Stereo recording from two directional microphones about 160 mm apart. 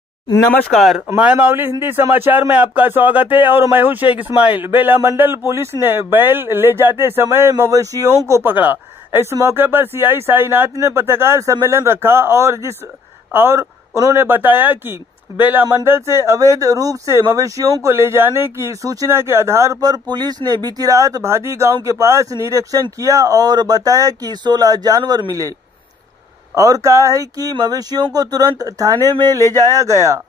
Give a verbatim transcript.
नमस्कार, माय मावली हिंदी समाचार में आपका स्वागत है और मैं हूं शेख इस्माइल। बेला मंडल पुलिस ने बैल ले जाते समय मवेशियों को पकड़ा। इस मौके पर सीआई साईनाथ ने पत्रकार सम्मेलन रखा और जिस और उन्होंने बताया कि बेला मंडल से अवैध रूप से मवेशियों को ले जाने की सूचना के आधार पर पुलिस ने बीती रात भादी गांव के पास निरीक्षण किया और बताया कि सोलह जानवर मिले और कहा है कि मवेशियों को तुरंत थाने में ले जाया गया।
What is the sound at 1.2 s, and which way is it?
Speech, 15° right (ahead or behind).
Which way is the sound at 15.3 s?
10° right (ahead or behind).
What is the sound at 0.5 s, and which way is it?
Speech, 5° left (ahead or behind).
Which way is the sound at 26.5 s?
20° right (ahead or behind).